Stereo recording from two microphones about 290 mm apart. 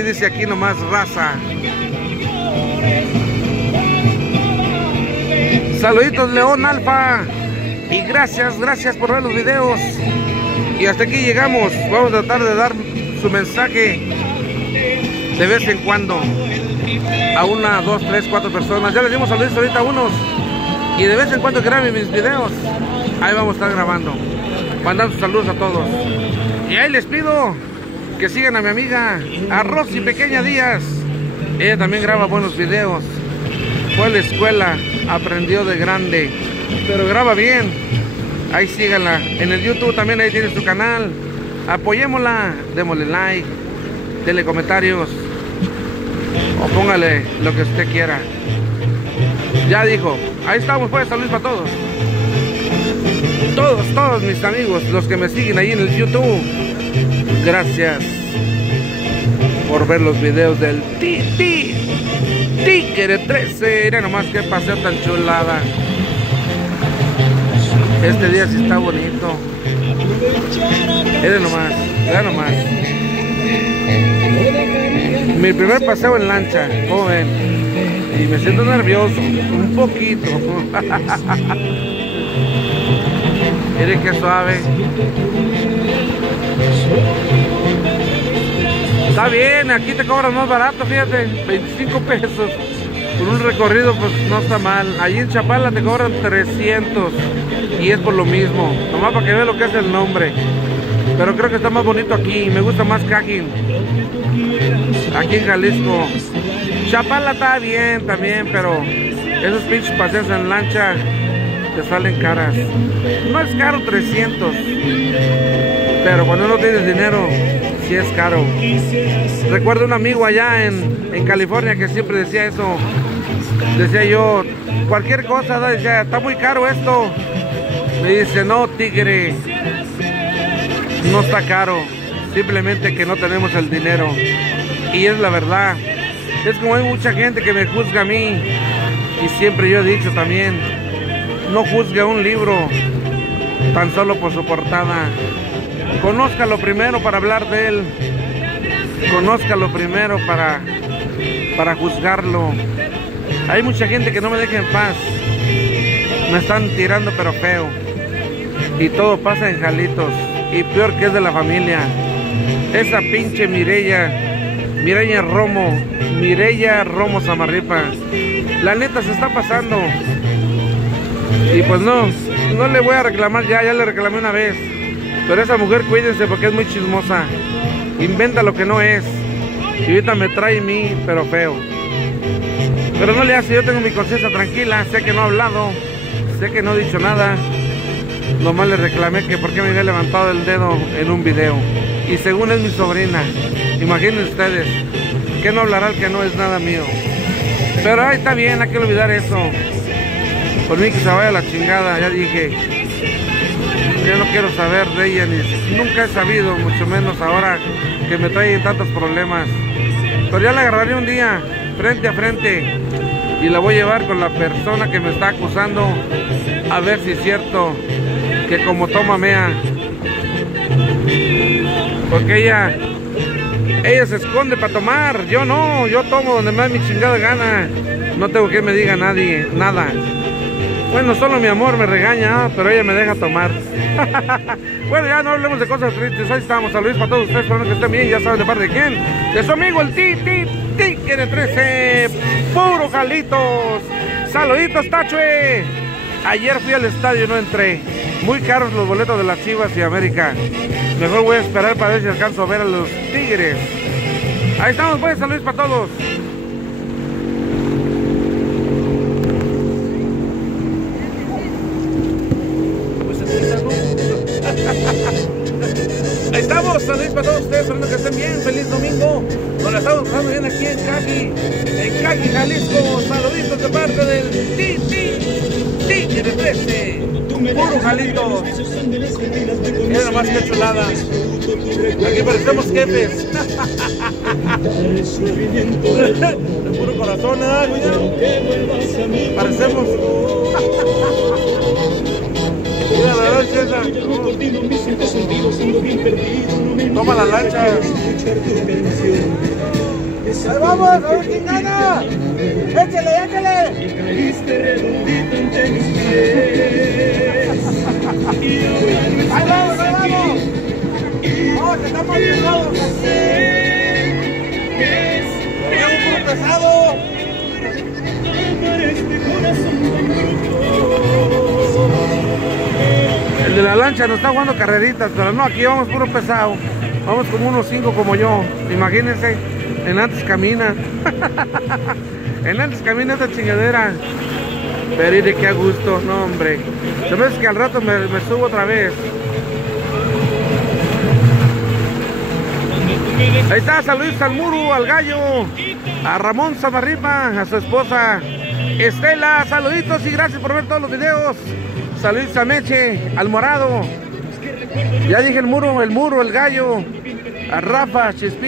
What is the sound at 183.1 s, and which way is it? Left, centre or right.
A man's voice, centre.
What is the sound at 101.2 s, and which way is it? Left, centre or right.
Speech, centre.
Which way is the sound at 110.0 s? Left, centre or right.
Centre.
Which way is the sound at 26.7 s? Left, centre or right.
Centre.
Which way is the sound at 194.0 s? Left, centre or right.
Centre.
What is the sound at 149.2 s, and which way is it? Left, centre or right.
A man's voice, centre.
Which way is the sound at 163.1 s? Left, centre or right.
Centre.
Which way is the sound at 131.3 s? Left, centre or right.
Centre.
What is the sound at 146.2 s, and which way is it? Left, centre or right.
A man's voice, centre.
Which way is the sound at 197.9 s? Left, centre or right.
Centre.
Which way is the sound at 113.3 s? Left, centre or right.
Centre.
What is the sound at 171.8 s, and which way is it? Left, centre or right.
A man's voice, centre.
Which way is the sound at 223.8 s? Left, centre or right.
Centre.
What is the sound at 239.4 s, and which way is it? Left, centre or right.
Speech, centre.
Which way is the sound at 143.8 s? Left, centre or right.
Centre.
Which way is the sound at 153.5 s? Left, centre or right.
Centre.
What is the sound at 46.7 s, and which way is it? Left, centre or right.
Speech, centre.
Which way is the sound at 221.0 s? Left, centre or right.
Right.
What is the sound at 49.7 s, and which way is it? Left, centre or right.
Speech, centre.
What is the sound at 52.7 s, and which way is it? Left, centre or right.
Music, right.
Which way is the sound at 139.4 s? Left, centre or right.
Centre.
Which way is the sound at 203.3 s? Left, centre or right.
Right.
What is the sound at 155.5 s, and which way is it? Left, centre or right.
Music, right.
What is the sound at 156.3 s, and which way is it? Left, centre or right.
A man's voice, centre.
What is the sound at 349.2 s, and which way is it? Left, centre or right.
Speech, centre.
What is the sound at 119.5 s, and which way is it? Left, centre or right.
Speech, centre.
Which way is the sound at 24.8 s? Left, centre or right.
Centre.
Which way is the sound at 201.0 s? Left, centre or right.
Centre.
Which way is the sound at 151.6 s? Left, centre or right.
Centre.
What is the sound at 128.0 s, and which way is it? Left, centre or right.
Speech, centre.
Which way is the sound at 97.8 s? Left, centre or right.
Centre.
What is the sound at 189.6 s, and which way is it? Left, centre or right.
A man's voice, centre.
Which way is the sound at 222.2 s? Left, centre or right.
Centre.